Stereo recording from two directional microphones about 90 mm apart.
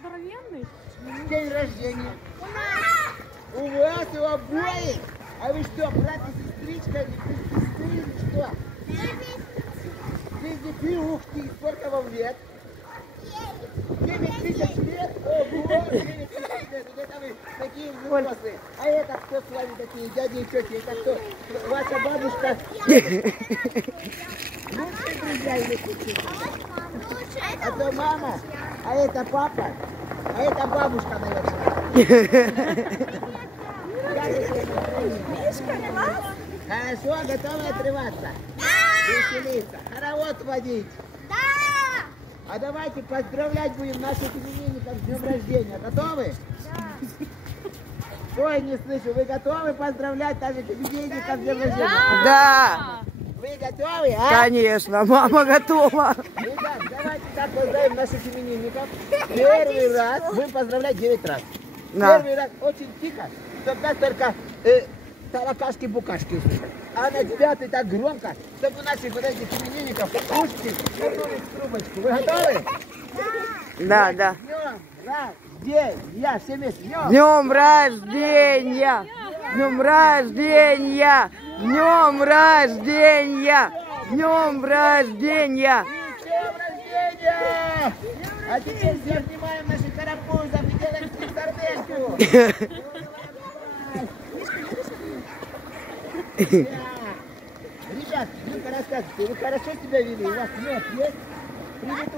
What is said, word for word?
Здоровенный? День рождения. У вас у обоих. А вы что, брат и сестричка, не сестры или что? Близнецы, ух ты, сколько вам лет? девять тысяч лет? Ого, девять тысяч лет. Это вы такие взрослые. А это кто с вами такие, дяди и тети? Это кто? Ваша бабушка? Лучшие друзья или лучшие? Это мама, а это папа, а это бабушка, наверное. Хорошо, готовы отрываться? Веселиться. Хоровод водить? Да! А давайте поздравлять будем наших именинников с днем рождения. Готовы? Да. Ой, не слышу. Вы готовы поздравлять наших именинников с днем рождения? Да! Вы готовы, а? Конечно, мама готова. Итак, давайте так поздравим наших именинников. Первый раз будем поздравлять девять раз. Да. Первый раз очень тихо, чтобы нас только э, таракашки-букашки услышать. А на девятый так громко, чтобы у наших вот этих именинников ушки вернулись в трубочку. Вы готовы? Да, да. Днем рождения, все вместе. Днем рождения! Днем рождения! Днем рождения! Днем рождения! Днем рождения! А теперь все обнимаем наших карапузов и делаем с них сардельку. Ребят, ну-ка рассказывайте, вы хорошо себя вели? У вас мед есть?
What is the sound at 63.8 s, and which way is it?
Speech, 15° left (ahead or behind).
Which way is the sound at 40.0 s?
Centre (ahead or behind).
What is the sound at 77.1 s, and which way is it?
A child's voice, 15° right (ahead or behind).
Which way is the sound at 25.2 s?
20° right (ahead or behind).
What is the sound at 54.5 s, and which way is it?
Speech, 20° right (ahead or behind).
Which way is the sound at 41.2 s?
5° right (ahead or behind).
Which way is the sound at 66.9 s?
20° left (ahead or behind).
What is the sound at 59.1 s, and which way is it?
A man's voice, centre (ahead or behind).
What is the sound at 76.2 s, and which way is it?
Speech, 20° left (ahead or behind).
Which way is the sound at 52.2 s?
15° right (ahead or behind).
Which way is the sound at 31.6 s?
25° right (ahead or behind).